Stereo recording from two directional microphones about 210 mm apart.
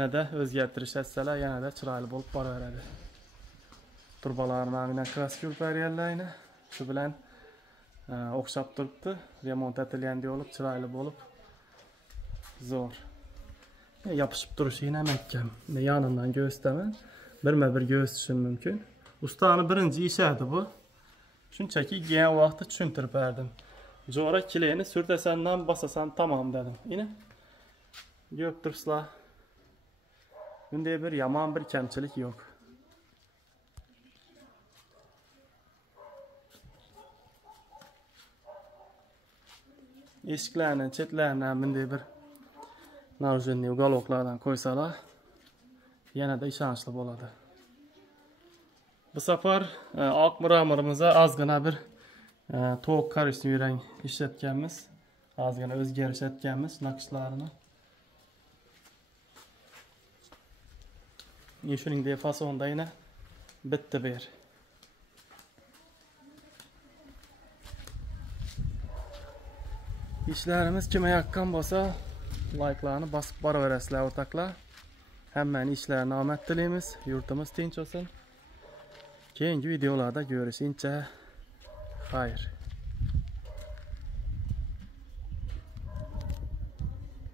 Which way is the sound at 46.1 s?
20° right (ahead or behind).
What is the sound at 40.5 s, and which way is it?
Speech, 20° right (ahead or behind).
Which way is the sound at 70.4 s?
15° right (ahead or behind).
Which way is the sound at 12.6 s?
20° right (ahead or behind).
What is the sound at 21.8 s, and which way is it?
Speech, 20° right (ahead or behind).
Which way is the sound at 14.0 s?
20° right (ahead or behind).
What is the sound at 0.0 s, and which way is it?
Speech, 25° right (ahead or behind).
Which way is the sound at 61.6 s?
20° right (ahead or behind).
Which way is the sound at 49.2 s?
25° right (ahead or behind).